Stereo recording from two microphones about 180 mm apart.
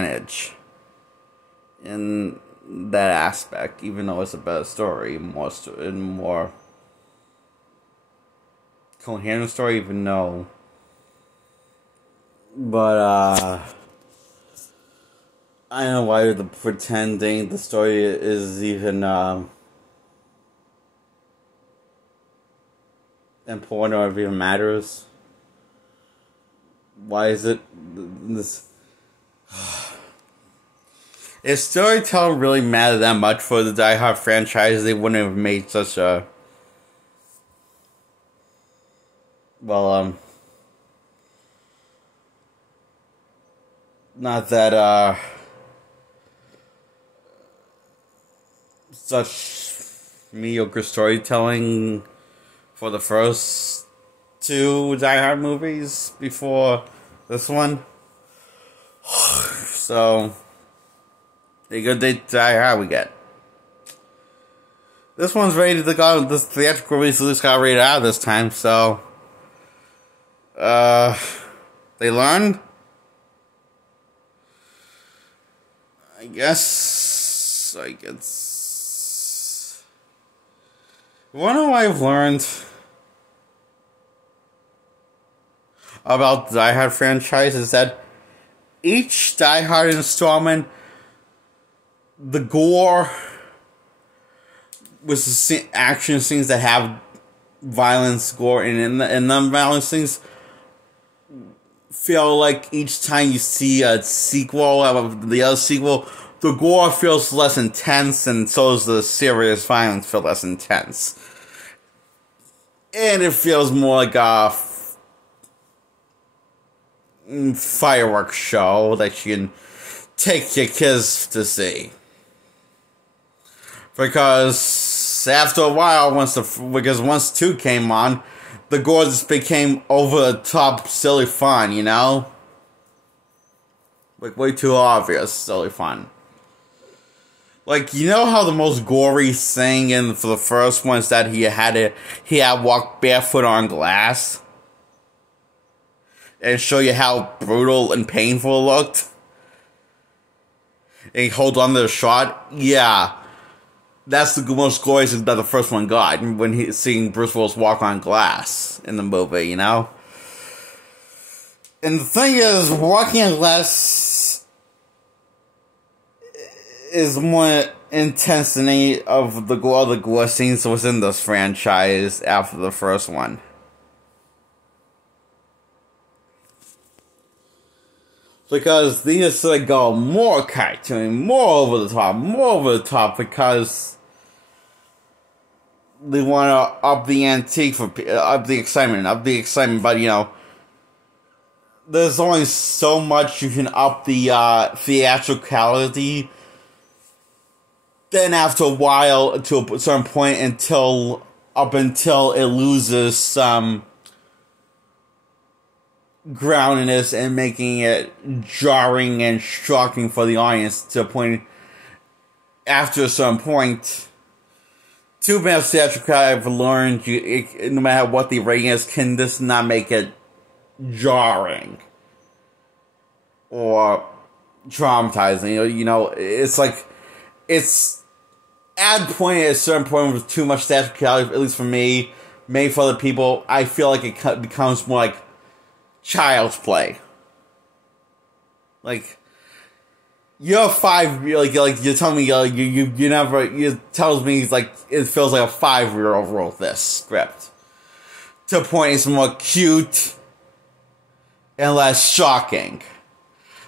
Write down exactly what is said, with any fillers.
edge in that aspect, even though it's a better story, more and more coherent story, even though. But uh, I don't know why the pretending the story is even uh, important or even matters. Why is it this? If storytelling really mattered that much for the Die Hard franchise, they wouldn't have made such a well, um, not that uh, such mediocre storytelling for the first two Die Hard movies before this one. So, they go they Die Hard we get. This one's rated to go. This theatrical release at least got rated out this time. So, uh, they learned. I guess. I guess. What do I've learned about the Die Hard franchise is that each Die Hard installment, the gore with the action scenes that have violence, gore, and and non-violence things feel like each time you see a sequel of the other sequel, the gore feels less intense, and so does the serious violence feel less intense. And it feels more like a fireworks show that you can take your kids to see. Because after a while, once the because once two came on, the gore just became over the top, silly fun, you know, like way too obvious, silly fun. Like, you know how the most gory thing in for the first one is that he had it, he had walked barefoot on glass, and show you how brutal and painful it looked, and he hold on to the shot. Yeah, that's the most gory thing that the first one got when he seeing Bruce Willis walk on glass in the movie, you know. And the thing is, walking on glass is more intense than any of the all the gore scenes within this franchise after the first one. Because they just like go more cartoon, more over the top, more over the top, because they want to up the ante for up the excitement, up the excitement. But you know, there's only so much you can up the uh, theatricality. Then after a while, to a certain point, until up until it loses some groundedness and making it jarring and shocking for the audience to a point. After a certain point, too bad theatrical I've learned, you, it, no matter what the rating is, can this not make it jarring or traumatizing? You know, you know, it's like it's at a point at a certain point with too much theatricality, at least for me, maybe for other people, I feel like it becomes more like child's play. Like, you're five, like, like you're telling me, uh, you, you, you never, you tells me, like, it feels like a five-year-old wrote this script. To a point, it's more cute and less shocking.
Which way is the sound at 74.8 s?
Centre (ahead or behind).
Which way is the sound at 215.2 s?
10° right (ahead or behind).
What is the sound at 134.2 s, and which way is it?
Speech, centre (ahead or behind).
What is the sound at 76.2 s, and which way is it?
Spray, centre (ahead or behind).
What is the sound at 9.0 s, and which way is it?
Speech, 5° right (ahead or behind).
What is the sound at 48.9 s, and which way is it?
A man's voice, centre (ahead or behind).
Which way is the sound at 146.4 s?
5° left (ahead or behind).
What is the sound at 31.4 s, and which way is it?
Speech, centre (ahead or behind).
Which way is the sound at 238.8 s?
Centre (ahead or behind).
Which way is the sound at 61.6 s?
10° left (ahead or behind).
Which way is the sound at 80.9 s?
Centre (ahead or behind).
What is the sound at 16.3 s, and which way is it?
Speech, 30° right (ahead or behind).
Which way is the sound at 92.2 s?
Centre (ahead or behind).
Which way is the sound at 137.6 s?
Centre (ahead or behind).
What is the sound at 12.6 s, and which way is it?
Speech, 5° right (ahead or behind).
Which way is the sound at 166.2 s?
10° left (ahead or behind).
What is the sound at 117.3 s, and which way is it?
Speech, centre (ahead or behind).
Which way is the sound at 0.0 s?
5° left (ahead or behind).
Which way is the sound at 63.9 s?
5° left (ahead or behind).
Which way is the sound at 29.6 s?
10° right (ahead or behind).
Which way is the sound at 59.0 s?
10° left (ahead or behind).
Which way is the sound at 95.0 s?
Centre (ahead or behind).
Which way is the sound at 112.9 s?
Centre (ahead or behind).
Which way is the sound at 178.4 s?
25° right (ahead or behind).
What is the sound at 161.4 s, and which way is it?
Speech, 10° left (ahead or behind).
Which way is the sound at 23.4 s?
30° right (ahead or behind).